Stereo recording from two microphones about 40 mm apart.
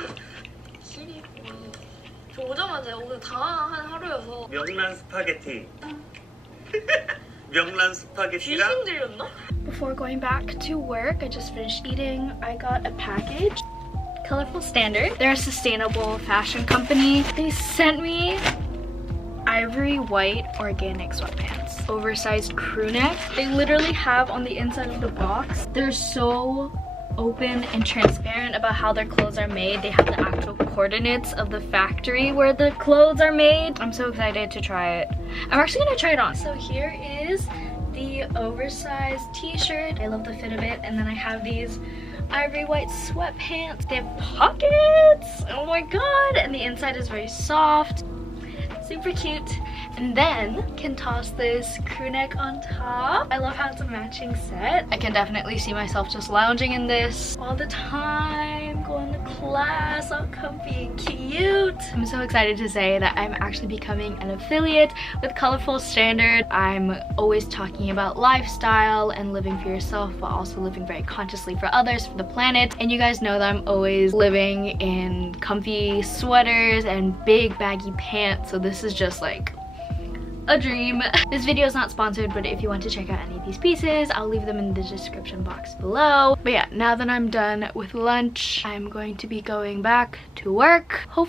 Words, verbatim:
길이 보이. 저 오자마자 오늘 당황한 하루여서. 명란 스파게티. 명란 스파게티랑. 귀신 들렸나? Before going back to work, I just finished eating. I got a package. Colorful Standard. They're a sustainable fashion company. They sent me ivory white organic sweatpants. Oversized crew neck. They literally have on the inside of the box. They're so open and transparent about how their clothes are made. They have the actual coordinates of the factory where the clothes are made. I'm so excited to try it. I'm actually gonna try it on. So here is the oversized t-shirt. I love the fit of it. And then I have these ivory white sweatpants. They have pockets. Oh my god. And the inside is very soft. Super cute. And then can toss this crew neck on top. I love how it's a matching set. I can definitely see myself just lounging in this all the time, going to class, all comfy and cute. I'm so excited to say that I'm actually becoming an affiliate with Colorful Standard. I'm always talking about lifestyle and living for yourself while also living very consciously for others, for the planet. And you guys know that I'm always living in comfy sweaters and big baggy pants, so this is just like a dream. This video is not sponsored, but if you want to check out any of these pieces, I'll leave them in the description box below. But yeah, now that I'm done with lunch, I'm going to be going back to work. Hopefully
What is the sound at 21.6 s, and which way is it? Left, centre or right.
A woman's voice, centre.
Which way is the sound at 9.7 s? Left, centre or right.
Centre.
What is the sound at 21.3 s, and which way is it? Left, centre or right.
A woman's voice, centre.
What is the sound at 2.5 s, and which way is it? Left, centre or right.
A man's voice, right.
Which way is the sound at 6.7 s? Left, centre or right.
Centre.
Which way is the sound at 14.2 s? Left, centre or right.
Centre.